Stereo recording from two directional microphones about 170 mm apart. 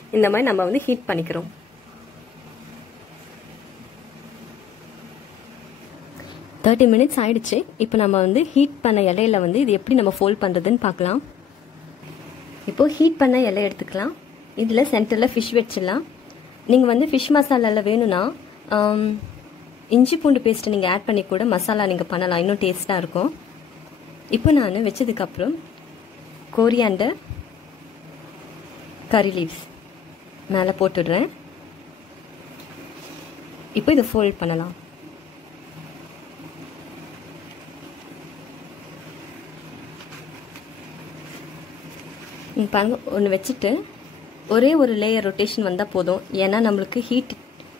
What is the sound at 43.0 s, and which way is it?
Speech, 25° left (ahead or behind).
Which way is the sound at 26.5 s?
25° left (ahead or behind).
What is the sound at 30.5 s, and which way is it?
A woman's voice, 30° left (ahead or behind).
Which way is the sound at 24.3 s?
35° left (ahead or behind).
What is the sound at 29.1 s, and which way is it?
Speech, 30° left (ahead or behind).